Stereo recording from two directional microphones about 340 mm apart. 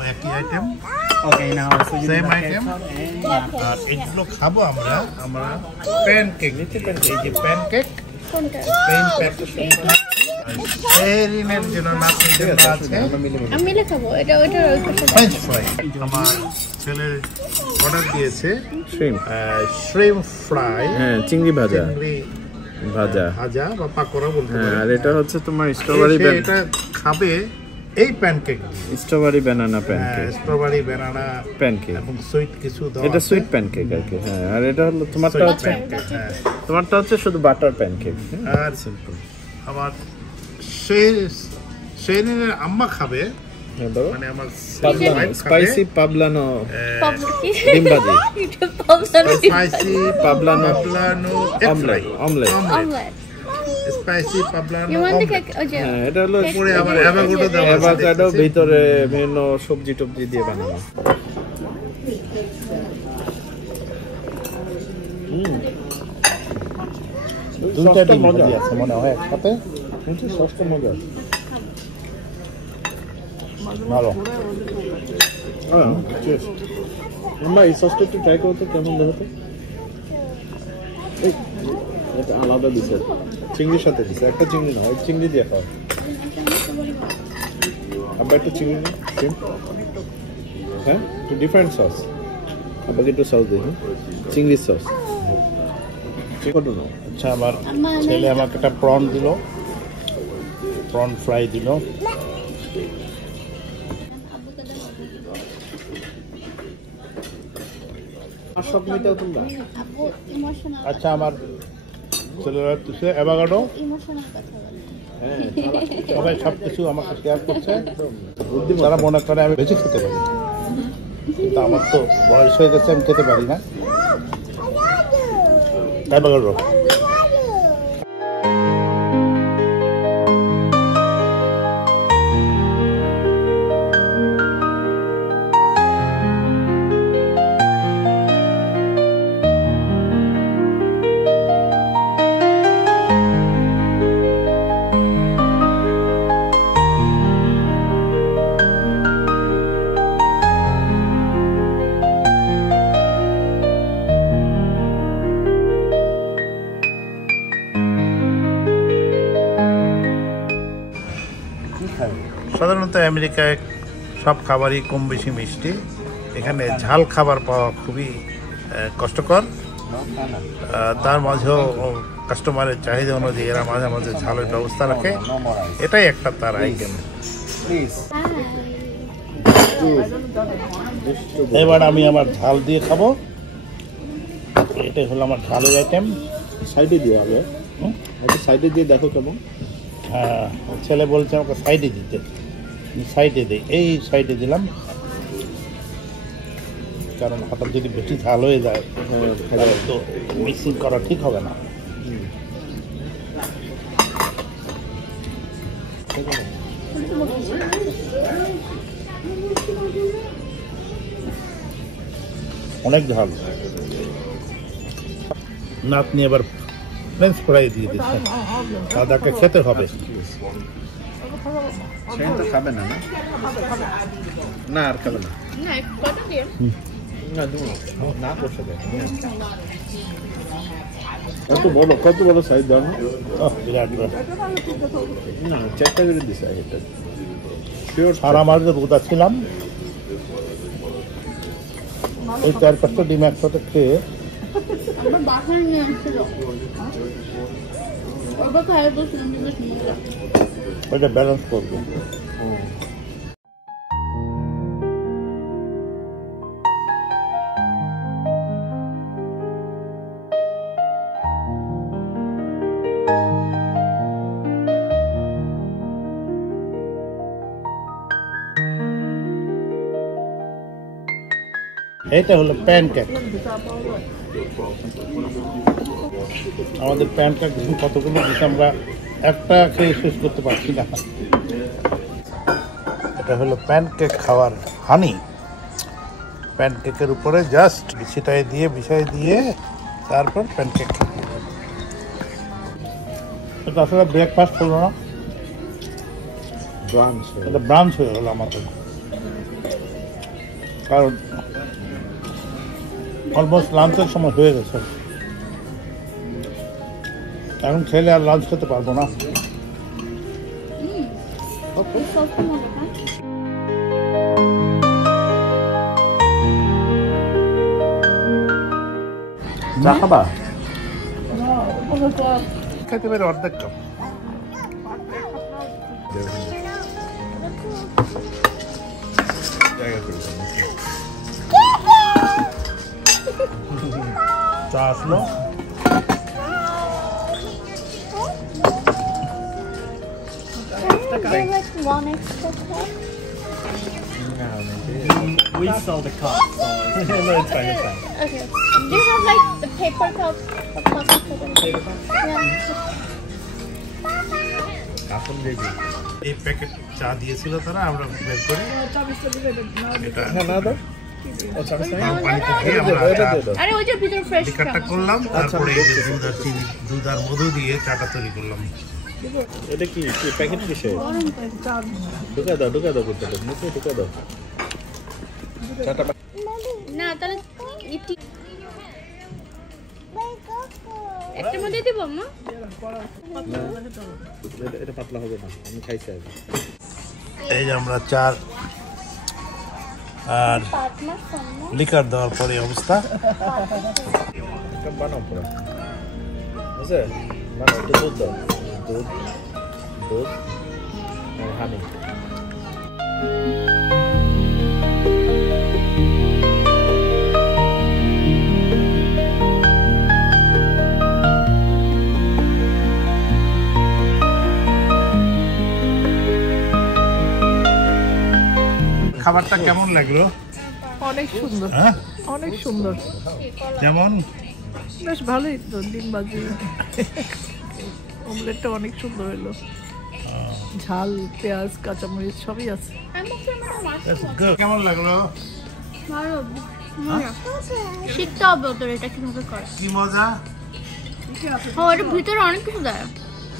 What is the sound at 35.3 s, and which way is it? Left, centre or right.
Speech, centre.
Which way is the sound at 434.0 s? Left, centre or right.
Right.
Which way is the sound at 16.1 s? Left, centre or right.
Centre.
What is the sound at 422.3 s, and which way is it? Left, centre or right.
Speech, centre.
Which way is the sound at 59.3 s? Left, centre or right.
Centre.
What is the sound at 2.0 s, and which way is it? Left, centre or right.
Speech, centre.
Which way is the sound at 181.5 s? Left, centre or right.
Centre.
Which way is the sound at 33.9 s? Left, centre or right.
Centre.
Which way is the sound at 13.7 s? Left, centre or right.
Left.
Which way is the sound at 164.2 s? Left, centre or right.
Centre.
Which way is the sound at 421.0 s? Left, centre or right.
Centre.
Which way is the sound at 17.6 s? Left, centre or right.
Centre.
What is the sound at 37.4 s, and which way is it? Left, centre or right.
Speech, centre.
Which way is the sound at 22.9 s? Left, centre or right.
Centre.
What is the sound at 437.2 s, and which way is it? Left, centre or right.
Speech, centre.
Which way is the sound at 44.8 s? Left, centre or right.
Centre.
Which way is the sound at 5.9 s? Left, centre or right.
Centre.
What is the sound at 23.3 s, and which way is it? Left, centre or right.
Speech, centre.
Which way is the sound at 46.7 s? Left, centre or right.
Centre.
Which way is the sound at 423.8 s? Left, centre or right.
Right.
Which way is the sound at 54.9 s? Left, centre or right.
Centre.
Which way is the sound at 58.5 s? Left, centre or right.
Left.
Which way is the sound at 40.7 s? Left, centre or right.
Centre.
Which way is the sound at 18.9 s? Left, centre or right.
Centre.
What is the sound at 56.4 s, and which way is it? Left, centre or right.
Speech, centre.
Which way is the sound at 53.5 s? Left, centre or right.
Centre.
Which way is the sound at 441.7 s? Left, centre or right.
Centre.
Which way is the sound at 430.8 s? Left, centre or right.
Centre.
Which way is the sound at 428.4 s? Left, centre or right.
Centre.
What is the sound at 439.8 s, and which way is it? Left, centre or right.
Speech, centre.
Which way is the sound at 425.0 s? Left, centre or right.
Centre.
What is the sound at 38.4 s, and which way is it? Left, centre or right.
Speech, centre.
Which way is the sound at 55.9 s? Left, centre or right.
Left.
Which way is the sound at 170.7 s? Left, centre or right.
Centre.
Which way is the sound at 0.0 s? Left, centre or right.
Centre.